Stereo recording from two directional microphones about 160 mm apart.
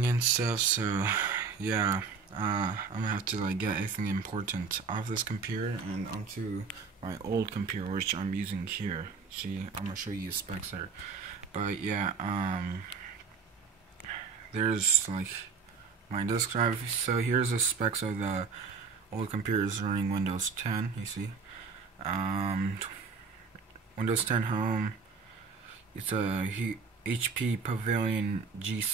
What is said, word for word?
and stuff, so yeah, uh, I'm gonna have to like get anything important off this computer and onto my old computer, which I'm using here. See, I'm gonna show you the specs there. But yeah, um, there's like my disk drive. So here's the specs of the old computers running Windows ten. You see, um, Windows ten Home. It's a H P Pavilion G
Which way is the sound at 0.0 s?
20° right (ahead or behind).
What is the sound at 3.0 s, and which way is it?
Speech, 55° right (ahead or behind).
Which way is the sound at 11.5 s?
50° right (ahead or behind).